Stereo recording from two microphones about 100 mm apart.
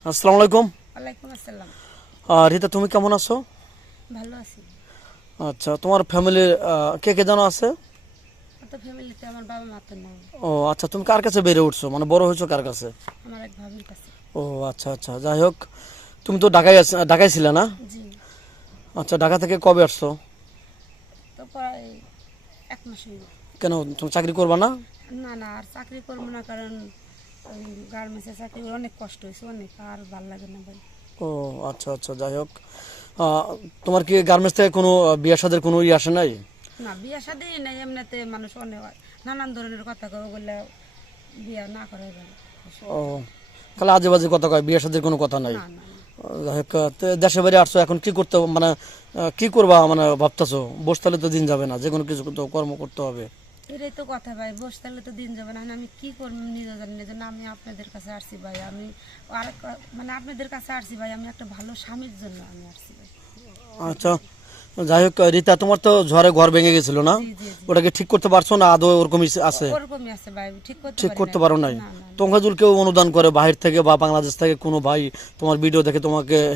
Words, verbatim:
আসসালামু আলাইকুম। ওয়ালাইকুম আসসালাম। রিতা, তুমি কেমন আছো? ভালো আছি। আচ্ছা, তোমার ফ্যামিলি কে কে জানো আছে? তো ফ্যামিলিতে আমার বাবা মা তো নাই। ও আচ্ছা, তুমি কার কাছে বেড়ে উঠছো, মানে বড় হয়েছো কার কাছে? আমার এক ভাবির কাছে। ও আচ্ছা আচ্ছা, যাই হোক, তুমি তো ঢাকায় ঢাকায় ছিলে না? জি। আচ্ছা, ঢাকা থেকে কবে আসছো? তো প্রায় এক মাস হলো। কেন, তুমি চাকরি করবা না? না না, আর চাকরি করব না, কারণ ওই গার্মেন্টসে চাকরি অনেক কষ্ট হয়েছে, অনেক, আর ভালো লাগে না ভাই। ও আচ্ছা আচ্ছা, যাই হোক, তোমার কি গার্মেন্টস থেকে কোনো বিয়ে শাদীর কোনো ই আসে নাই? না, বিয়ে শাদী নাই, এমনিতে মানুষ অনেক নানান ধরনের কথা কয়, বললে বিয়ে না করে। ও তাহলে আজে বাজে কথা কয়, বিয়ে শাদীর কোনো কথা নাই? যাই হোক, দেশে বাড়ি আসছো, এখন কি করতে, মানে কি করবা মানে ভাবতেছো? বসে তাহলে তো দিন যাবে না, যে কোনো কিছু তো কর্ম করতে হবে। এটাই তো কথা ভাই, বসে থাকলে তো দিন যাবে না। আমি কি করবো নিজে জানি না। জন্য আমি আপনাদের কাছে আসছি ভাই, আমি আর মানে আপনাদের কাছে আসছি ভাই, আমি একটা ভালো স্বামীর জন্য আমি আসছি ভাই। আচ্ছা, যাই হোক রিতা, তোমার তো ঝড়ে ঘর ভেঙে গেছিল না? ওটাকে ঠিক করতে পারছো না? আদৌ ওরকমই আছে? ওরকমই আছে ভাই, ঠিক করতে ঠিক করতে পারো নাই? তোমাকে যদি কেউ অনুদান করে বাহির থেকে বা বাংলাদেশ থেকে, কোনো ভাই তোমার ভিডিও দেখে তোমাকে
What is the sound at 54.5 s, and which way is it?
Speech, 45° left (ahead or behind).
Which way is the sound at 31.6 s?
40° left (ahead or behind).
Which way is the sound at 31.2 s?
25° left (ahead or behind).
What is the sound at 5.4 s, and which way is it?
Speech, 30° left (ahead or behind).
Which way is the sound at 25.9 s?
40° left (ahead or behind).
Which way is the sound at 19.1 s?
30° left (ahead or behind).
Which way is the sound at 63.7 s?
30° left (ahead or behind).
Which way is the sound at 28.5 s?
40° left (ahead or behind).